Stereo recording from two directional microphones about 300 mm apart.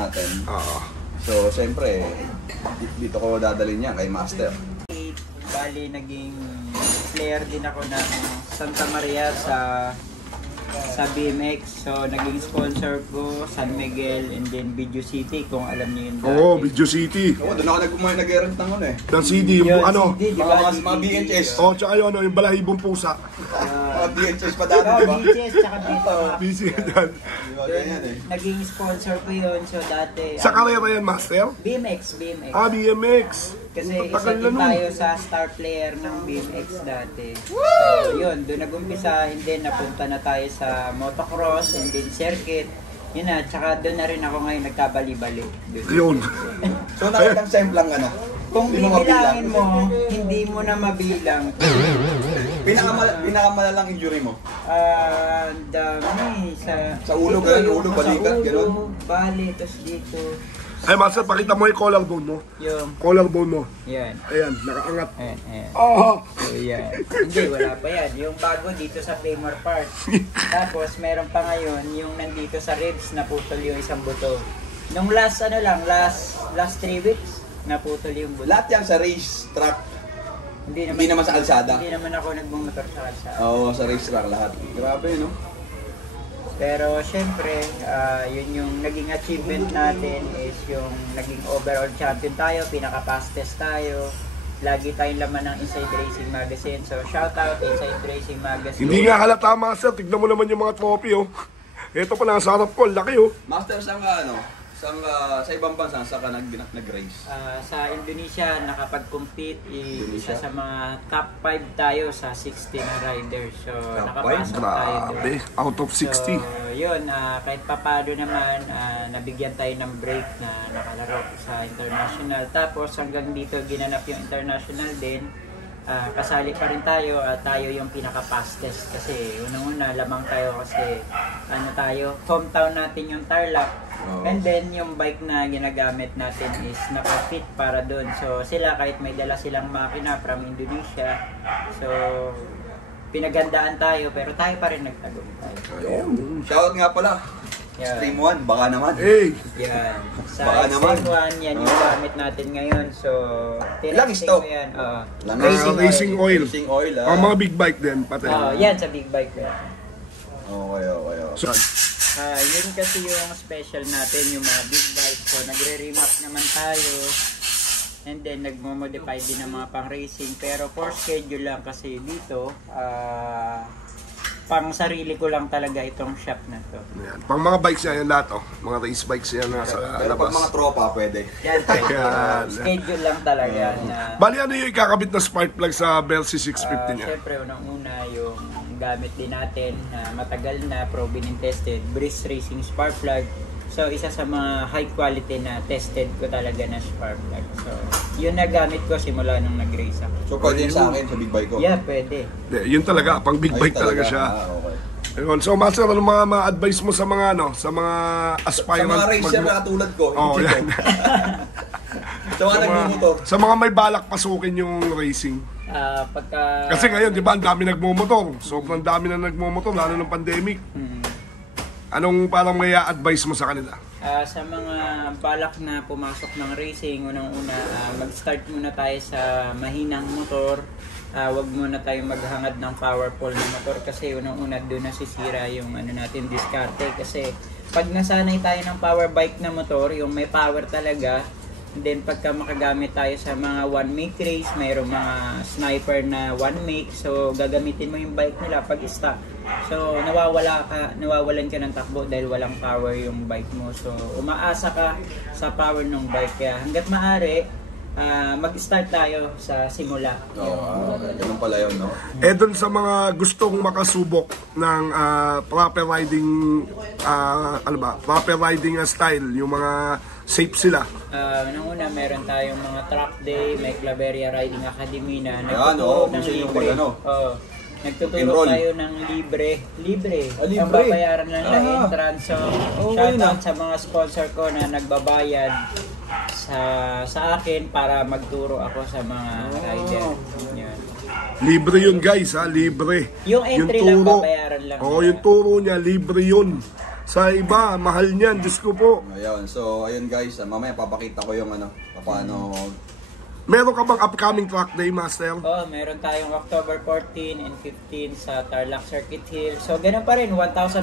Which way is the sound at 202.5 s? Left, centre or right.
Centre.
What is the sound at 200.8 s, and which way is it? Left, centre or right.
A man's voice, centre.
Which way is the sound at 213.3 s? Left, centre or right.
Centre.